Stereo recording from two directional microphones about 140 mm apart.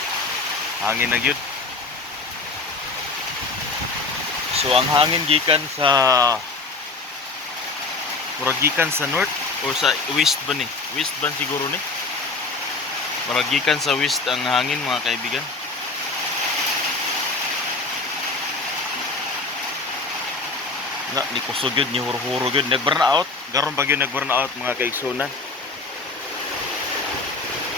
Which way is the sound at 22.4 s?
40° right (ahead or behind).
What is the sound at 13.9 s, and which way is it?
Speech, centre (ahead or behind).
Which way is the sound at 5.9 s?
25° right (ahead or behind).